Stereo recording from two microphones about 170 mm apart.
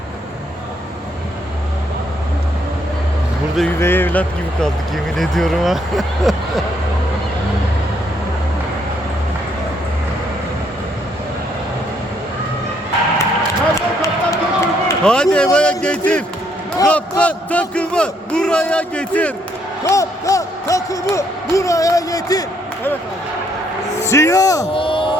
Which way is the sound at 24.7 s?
30° left (ahead or behind).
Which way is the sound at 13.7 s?
20° left (ahead or behind).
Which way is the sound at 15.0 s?
5° left (ahead or behind).